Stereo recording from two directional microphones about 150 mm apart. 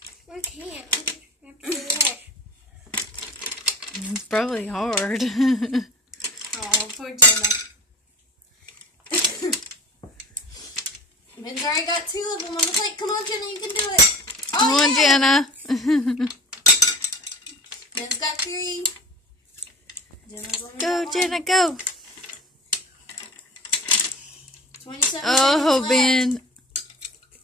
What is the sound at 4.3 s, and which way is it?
Speech, 5° left (ahead or behind).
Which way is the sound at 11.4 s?
25° left (ahead or behind).